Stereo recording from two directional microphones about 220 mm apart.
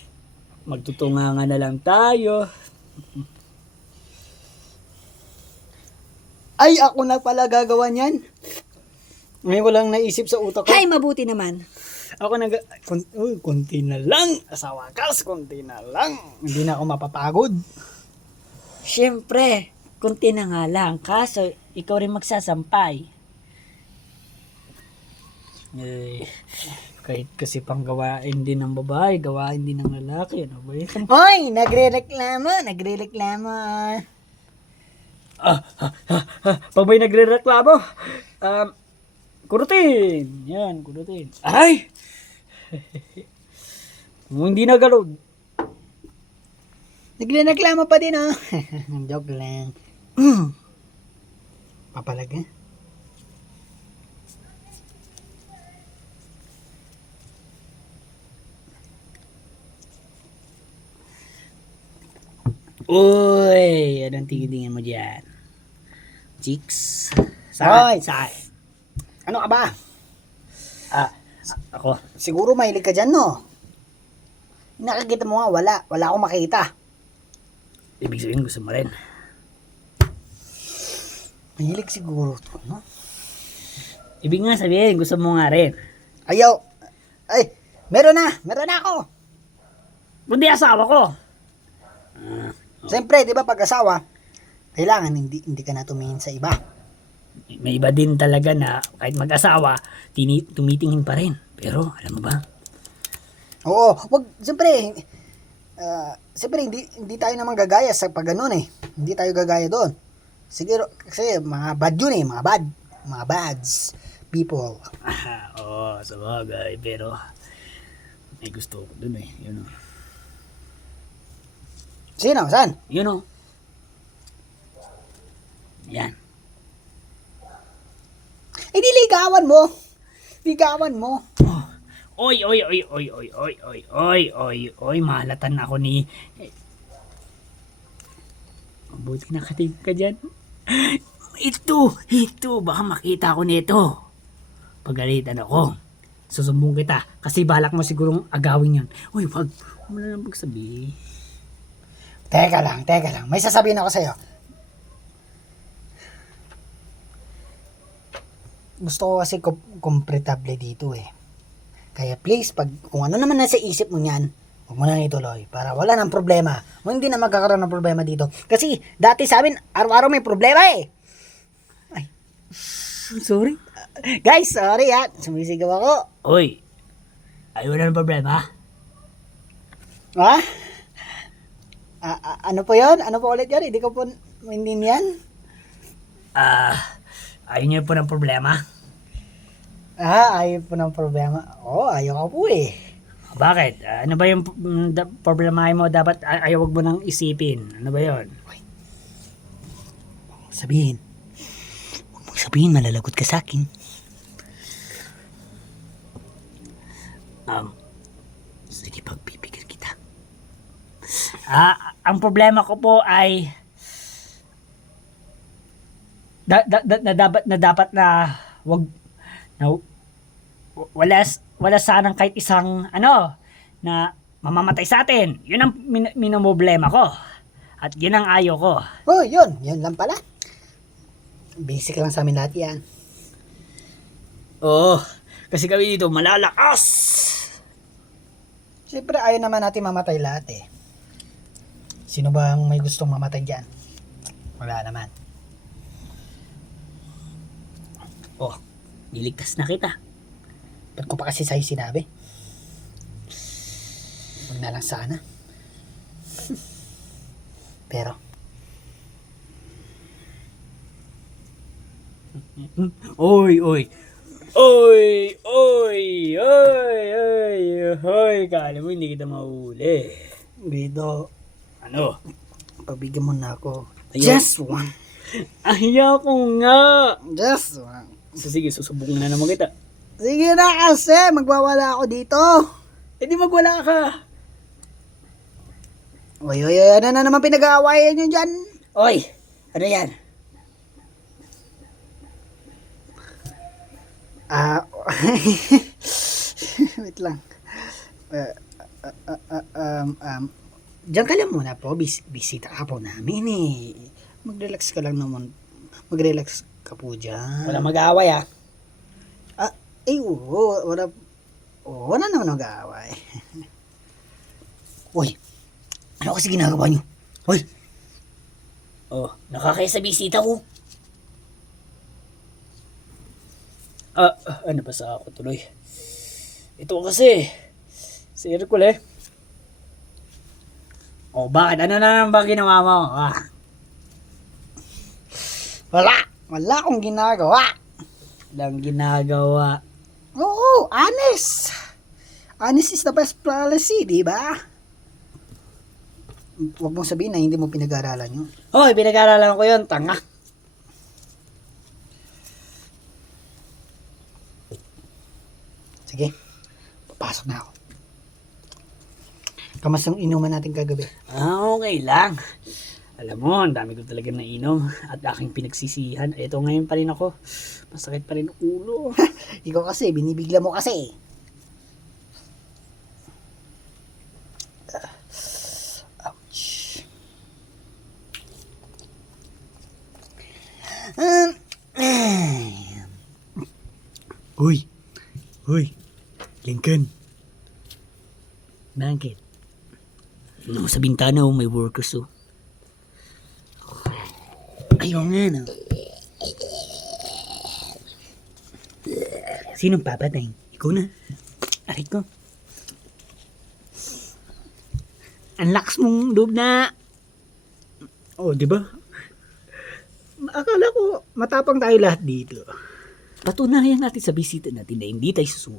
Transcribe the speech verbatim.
Magtutunganga na lang tayo. Ay, ako na pala gagawa niyan. Ngayon ko lang naisip sa utak ko. Ay, mabuti naman. Ako nag... Kun, uy, kunti na lang. Sa wakas, kunti na lang. Hindi na ako mapapagod. Siyempre, kunti na nga lang. Kaso, ikaw rin magsasampay. Eh, kahit kasi pang gawain din ng babae, gawain din ng lalaki. Ano ba yun? Hoy, nagre-reklamo, nagre-reklamo. Ah, ah, ah, ah. Pag may nagre-reklamo, um, kurutin. Yan, kurutin. Ay! Hindi na galod. Nagre-reklamo pa din, oh. Joke lang. Papalaga. Uy, anong tingin-tingin mo dyan? Chicks? Saan? Saan? Ano ka ba? Ah, ako. Siguro mahilig ka dyan, no? Nakikita mo nga, wala. Wala akong makita. Ibig sabihin, gusto mo rin. Mahilig siguro to, no? Ibig nga sabihin, gusto mo nga rin. Ayaw. Ay, meron na. Meron na ako. Kundi asawa ko. Ah. Siyempre, di ba pag-asawa, kailangan hindi hindi ka na tumingin sa iba. May iba din talaga na kahit mag-asawa, tini, tumitingin pa rin. Pero, alam mo ba? Oo, wag, siyempre, uh, siyempre, hindi, hindi tayo naman gagaya sa pag ganun eh. Hindi tayo gagaya doon. Siguro, kasi mga bad yun eh, mga bad. Mga bads people. Ah, oo, sabagay. Pero, may gusto ko doon eh, yun o. Sino? Saan? Yun o. Yan. Eh, di ligawan mo. Ligawan mo. Oh. Oy, oy, oy, oy, oy, oy, oy, oy, oy, oy, mahalatan ako ni... Mabuti nakatingin ka dyan. Ito, ito, baka makita ko nito. Pagalitan ako. Susumbong kita. Kasi balak mo sigurong agawin yun. Uy, wag. Wala lang magsabi. Teka lang, teka lang. May sasabihin ako sa'yo. Gusto ko kasi komportable dito eh. Kaya please, pag, kung ano naman nasa isip mo niyan, huwag mo na ituloy. Para wala nang problema. O hindi na magkakaroon ng problema dito. Kasi dati sa amin, araw-araw may problema eh. Ay, sorry. Guys, sorry ha. Sumisigaw ako. Uy, ay wala nang problema. Ha? Uh, uh, ano po yun? Ano po ulit yun? Hindi ko po hindi yan. Ah, uh, ayaw niyo po ng problema? Ah, ayaw po ng problema. Oo, oh, ayaw ko po eh. Bakit? Uh, ano ba yung uh, problema mo? Dapat ay ayaw wag mo nang isipin. Ano ba yun? Huwag mong sabihin. Huwag mong sabihin, malalagot ka sa akin. Um, sige, pagbibigyan kita. Ah, ang problema ko po ay Da, da, da, na dapat na dapat na wag na wala wala sanang kahit isang ano na mamamatay sa atin. Yun ang min- minumblema ko. At yun ang ayaw ko. Oh, yun. Yun lang pala. Basic lang sa amin lahat yan. Oo. Kasi kami dito malalakas. Siyempre ayaw naman natin mamatay lahat eh. Sino bang may gustong mamatay dyan? Wala naman. Oh, niligtas na kita. Ba't ko pa kasi sa'yo sinabi? Huwag na lang sana. Pero Oy, oy. Oy, oy, oy, oy, oy. Kala mo hindi kita mahuli. Guido, ano? Pabigyan mo na ako. Ayaw. Just one. Ayaw ko nga. Just one. So, sige, susubukan na naman kita. Sige na kasi, magwawala ako dito. Eh di magwala ka. Oy, oy, oy, ano na naman pinag-aawayan nyo dyan? Oy, ano yan? Ah, uh, wait lang. Uh, uh, uh, uh, um, um, diyan ka lang muna po, Bis- bisita ka po namin eh. Mag-relax ka lang naman. Mag-relax ka po dyan. Wala mag-aaway ah. Ah, eh, oo. Wala, oo, wala naman mag-aaway. Uy, ano kasi ginagawa nyo? Uy. Oh, nakakaya sa bisita ko. Ah, uh, ano ba sa ako tuloy? Ito kasi, si Hercule. Oh, bakit? Ano na naman ba ginawa mo? Ah. Wala! Wala akong ginagawa! Walang ginagawa. Oo, honest! Honest is the best policy, di ba? Huwag mong sabihin na hindi mo pinag-aralan yun. Hoy, pinag-aralan ko yun, tanga. Sige, papasok na ako. Kamas ang inuman natin kagabi? Ah, okay lang. Alam mo, ang dami ko talaga nainom at aking pinagsisihan. Ito ngayon pa rin ako. Masakit pa rin ulo. Ikaw kasi, binibigla mo kasi. Ouch. Um, Uy! Uy! Lincoln. Bakit? Tignan mo sa bintana, oh, may workers, oh. Ayaw nga, no? Sinong papatay? Ikaw na. Arit ko. Ang lakas mong loob na. Oh, di ba? Akala ko matapang tayo lahat dito. Patunayan natin sa bisita natin na hindi tayo susunod.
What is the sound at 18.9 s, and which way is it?
Speech, 40° left (ahead or behind).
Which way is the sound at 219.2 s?
45° left (ahead or behind).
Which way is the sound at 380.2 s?
15° right (ahead or behind).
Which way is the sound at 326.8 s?
20° left (ahead or behind).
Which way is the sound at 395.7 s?
20° left (ahead or behind).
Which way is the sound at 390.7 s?
30° left (ahead or behind).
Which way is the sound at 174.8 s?
10° right (ahead or behind).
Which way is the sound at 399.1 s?
15° left (ahead or behind).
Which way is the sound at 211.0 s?
25° left (ahead or behind).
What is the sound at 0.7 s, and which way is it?
Speech, 25° left (ahead or behind).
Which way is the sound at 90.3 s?
35° left (ahead or behind).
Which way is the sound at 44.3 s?
25° left (ahead or behind).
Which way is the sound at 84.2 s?
25° left (ahead or behind).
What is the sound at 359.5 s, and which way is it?
Speech, 10° right (ahead or behind).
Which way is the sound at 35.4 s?
25° left (ahead or behind).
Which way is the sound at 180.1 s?
15° right (ahead or behind).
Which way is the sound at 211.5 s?
40° left (ahead or behind).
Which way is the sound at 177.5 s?
25° left (ahead or behind).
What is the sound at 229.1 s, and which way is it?
Speech, 15° right (ahead or behind).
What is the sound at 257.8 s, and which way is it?
Speech, 10° right (ahead or behind).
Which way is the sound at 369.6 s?
15° right (ahead or behind).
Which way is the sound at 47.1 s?
20° right (ahead or behind).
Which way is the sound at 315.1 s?
20° right (ahead or behind).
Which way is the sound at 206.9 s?
25° left (ahead or behind).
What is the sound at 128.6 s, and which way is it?
A child's voice, 15° right (ahead or behind).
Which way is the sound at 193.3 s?
50° left (ahead or behind).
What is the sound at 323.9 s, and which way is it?
A man's voice, 25° left (ahead or behind).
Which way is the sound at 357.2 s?
15° right (ahead or behind).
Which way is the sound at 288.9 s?
25° left (ahead or behind).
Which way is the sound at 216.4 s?
45° left (ahead or behind).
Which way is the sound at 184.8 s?
15° right (ahead or behind).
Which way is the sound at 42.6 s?
20° left (ahead or behind).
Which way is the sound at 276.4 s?
20° left (ahead or behind).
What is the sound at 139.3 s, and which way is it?
Speech, 25° left (ahead or behind).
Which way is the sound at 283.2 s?
30° left (ahead or behind).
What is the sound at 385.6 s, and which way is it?
Speech, 15° right (ahead or behind).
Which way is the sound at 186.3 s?
35° left (ahead or behind).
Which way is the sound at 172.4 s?
Centre (ahead or behind).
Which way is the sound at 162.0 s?
15° right (ahead or behind).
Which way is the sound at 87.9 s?
15° right (ahead or behind).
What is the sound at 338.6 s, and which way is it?
A man's voice, 15° left (ahead or behind).